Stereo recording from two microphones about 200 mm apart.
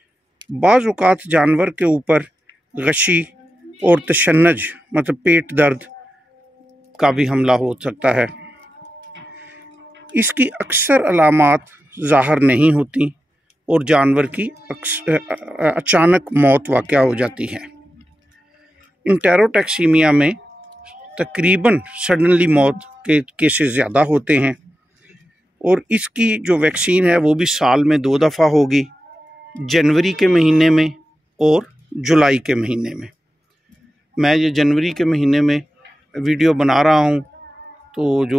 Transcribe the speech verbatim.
बाज़ औक़ात जानवर के ऊपर गशी और तशन्नुज मतलब पेट दर्द का भी हमला हो सकता है। इसकी अक्सर अलामात ज़ाहिर नहीं होती और जानवर की अचानक मौत वाक़या हो जाती है। इंटेरोटैक्सीमिया में तकरीबन सडनली मौत के केसेस ज़्यादा होते हैं और इसकी जो वैक्सीन है वो भी साल में दो दफ़ा होगी, जनवरी के महीने में और जुलाई के महीने में। मैं ये जनवरी के महीने में वीडियो बना रहा हूँ तो जो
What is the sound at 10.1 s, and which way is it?
Speech, 10° right (ahead or behind).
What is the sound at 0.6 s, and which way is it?
Speech, 5° right (ahead or behind).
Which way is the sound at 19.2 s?
5° right (ahead or behind).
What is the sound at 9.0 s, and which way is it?
Music, 65° right (ahead or behind).